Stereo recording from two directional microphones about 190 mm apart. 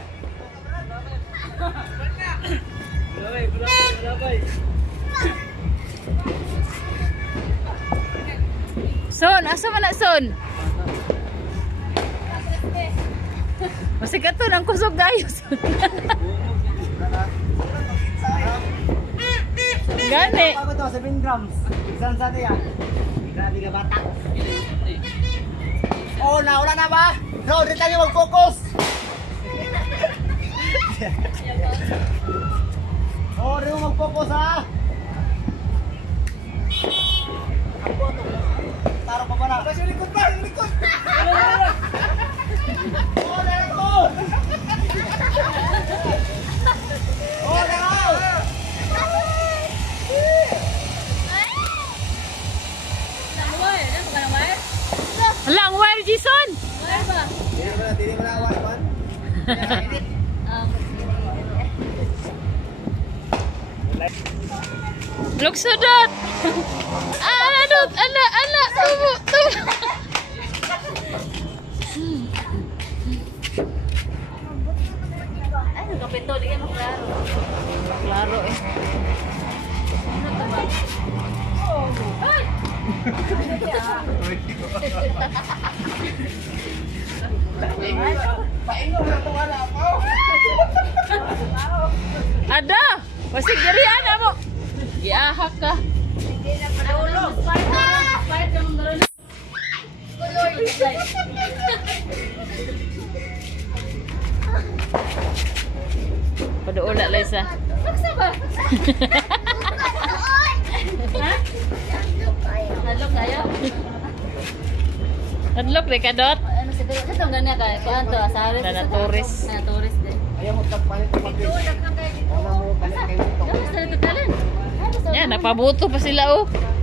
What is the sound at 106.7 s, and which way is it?
Speech, 15° right (ahead or behind).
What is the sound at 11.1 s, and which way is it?
Music, 60° right (ahead or behind).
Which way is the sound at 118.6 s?
10° right (ahead or behind).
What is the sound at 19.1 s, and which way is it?
Music, 55° left (ahead or behind).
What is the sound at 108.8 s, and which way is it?
Speech, 5° right (ahead or behind).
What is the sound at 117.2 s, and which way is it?
A woman's voice, 20° left (ahead or behind).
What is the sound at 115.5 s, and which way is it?
Speech, centre (ahead or behind).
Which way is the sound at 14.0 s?
10° right (ahead or behind).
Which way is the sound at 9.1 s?
10° right (ahead or behind).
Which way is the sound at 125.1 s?
10° right (ahead or behind).